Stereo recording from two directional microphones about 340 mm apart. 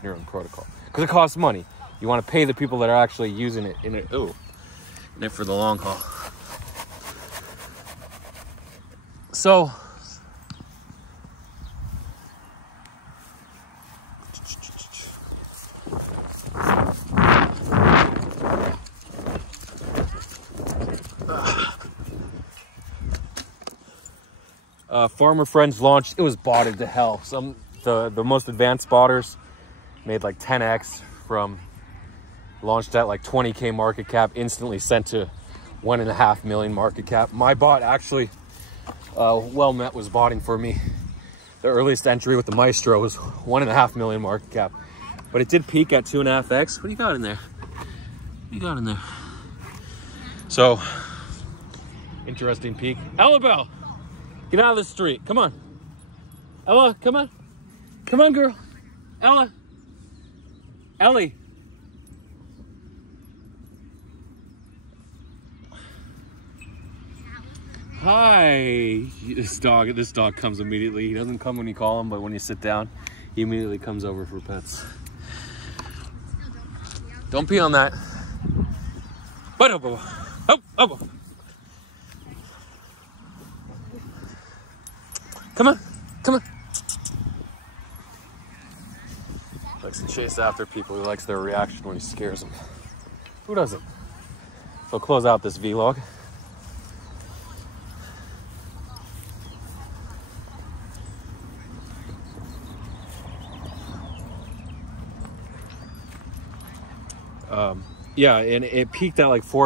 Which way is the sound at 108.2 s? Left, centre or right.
Right.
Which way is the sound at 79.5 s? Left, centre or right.
Centre.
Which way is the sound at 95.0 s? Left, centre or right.
Centre.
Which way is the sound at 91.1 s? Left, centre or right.
Centre.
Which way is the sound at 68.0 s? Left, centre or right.
Right.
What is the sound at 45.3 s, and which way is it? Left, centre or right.
Speech, right.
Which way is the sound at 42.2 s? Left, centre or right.
Right.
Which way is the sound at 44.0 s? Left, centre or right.
Centre.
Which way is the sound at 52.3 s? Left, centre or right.
Right.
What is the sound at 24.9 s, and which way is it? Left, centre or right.
Speech, centre.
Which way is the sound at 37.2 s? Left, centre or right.
Right.